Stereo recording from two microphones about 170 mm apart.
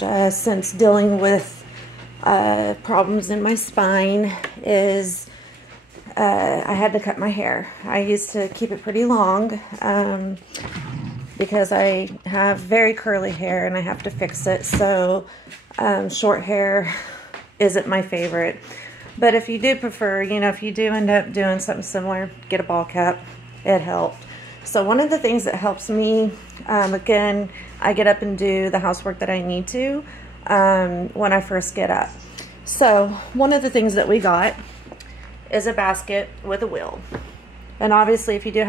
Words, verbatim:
uh, since dealing with uh, problems in my spine is uh, I had to cut my hair. I used to keep it pretty long um, because I have very curly hair and I have to fix it. So um, short hair isn't my favorite. But if you do prefer, you know, if you do end up doing something similar, get a ball cap. It helped. So one of the things that helps me, um, again, I get up and do the housework that I need to um, when I first get up. So one of the things that we got is a basket with a wheel. And obviously if you do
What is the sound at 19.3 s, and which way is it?
Speech, 15° left (ahead or behind).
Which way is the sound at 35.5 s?
10° left (ahead or behind).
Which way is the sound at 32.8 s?
30° left (ahead or behind).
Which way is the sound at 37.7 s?
15° left (ahead or behind).